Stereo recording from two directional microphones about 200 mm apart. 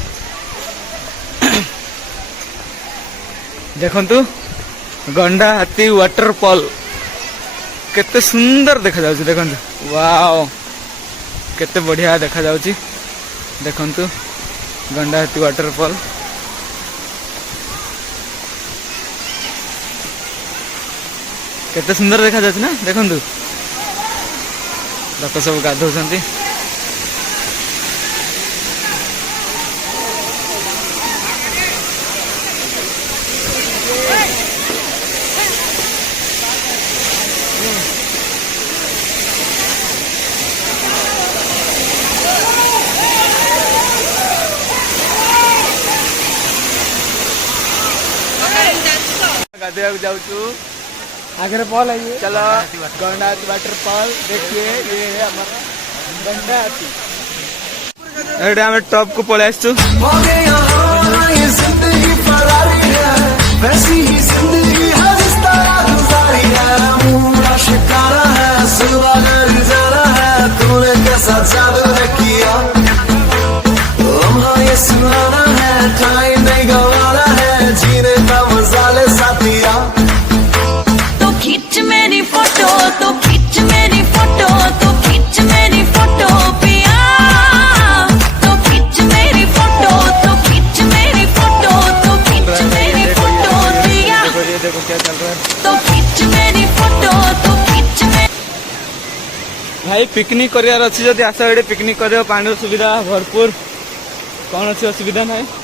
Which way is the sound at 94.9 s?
Centre (ahead or behind).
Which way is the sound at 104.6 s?
30° left (ahead or behind).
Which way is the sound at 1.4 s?
10° right (ahead or behind).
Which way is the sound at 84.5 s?
Centre (ahead or behind).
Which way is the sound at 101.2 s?
15° left (ahead or behind).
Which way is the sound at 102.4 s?
25° left (ahead or behind).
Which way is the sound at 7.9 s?
15° left (ahead or behind).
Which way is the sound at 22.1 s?
20° left (ahead or behind).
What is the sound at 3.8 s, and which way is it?
A man's voice, 10° left (ahead or behind).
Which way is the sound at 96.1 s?
Centre (ahead or behind).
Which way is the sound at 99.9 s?
25° left (ahead or behind).